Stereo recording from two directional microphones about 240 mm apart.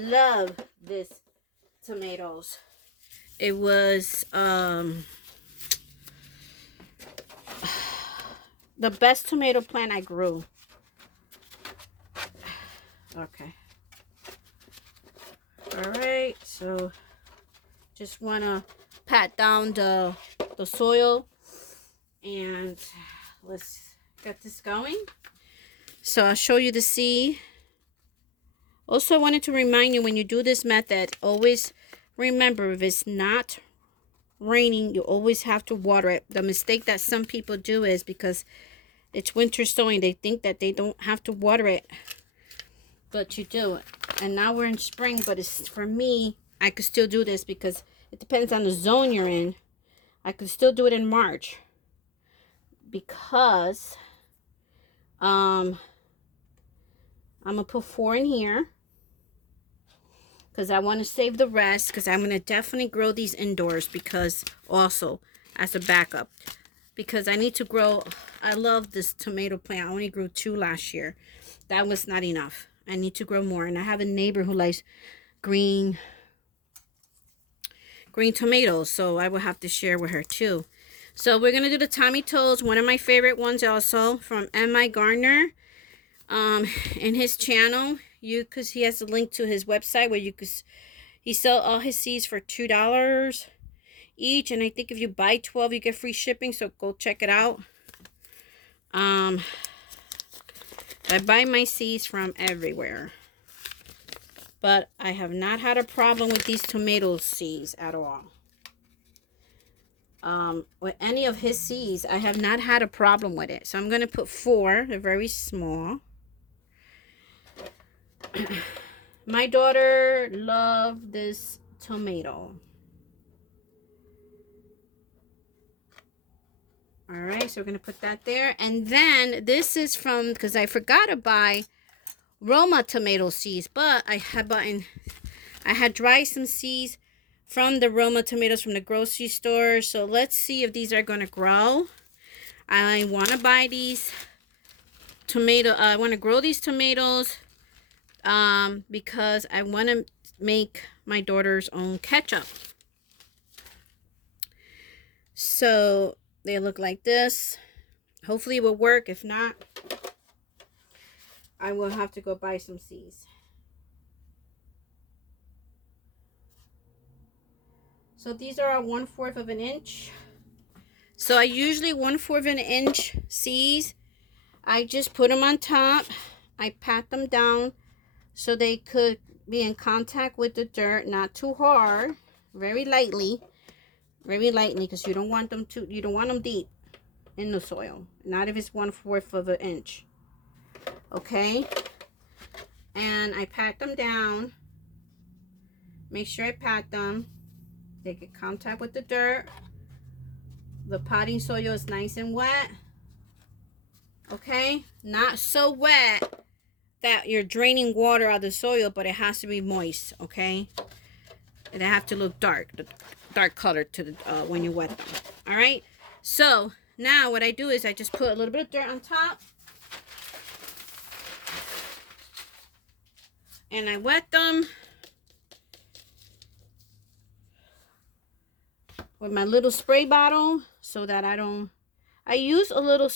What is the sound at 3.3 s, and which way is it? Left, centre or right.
Speech, left.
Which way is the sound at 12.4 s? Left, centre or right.
Left.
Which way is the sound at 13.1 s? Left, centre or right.
Left.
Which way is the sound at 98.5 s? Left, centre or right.
Left.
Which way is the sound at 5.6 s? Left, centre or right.
Left.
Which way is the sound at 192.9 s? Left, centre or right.
Left.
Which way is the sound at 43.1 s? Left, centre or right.
Left.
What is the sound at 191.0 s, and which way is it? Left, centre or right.
Speech, left.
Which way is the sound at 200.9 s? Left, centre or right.
Left.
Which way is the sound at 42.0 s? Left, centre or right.
Centre.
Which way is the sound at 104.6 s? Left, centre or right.
Left.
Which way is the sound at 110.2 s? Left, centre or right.
Left.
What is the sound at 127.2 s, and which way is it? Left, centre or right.
Speech, left.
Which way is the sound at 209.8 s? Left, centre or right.
Left.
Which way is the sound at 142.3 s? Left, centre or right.
Left.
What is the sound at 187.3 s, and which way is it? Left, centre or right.
Speech, left.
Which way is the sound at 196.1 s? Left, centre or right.
Left.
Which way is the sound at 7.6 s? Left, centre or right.
Left.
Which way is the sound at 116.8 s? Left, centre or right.
Left.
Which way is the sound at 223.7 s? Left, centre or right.
Left.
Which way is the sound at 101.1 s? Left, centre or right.
Left.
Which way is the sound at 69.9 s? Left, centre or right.
Left.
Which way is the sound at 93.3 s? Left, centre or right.
Left.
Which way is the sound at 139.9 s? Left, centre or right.
Left.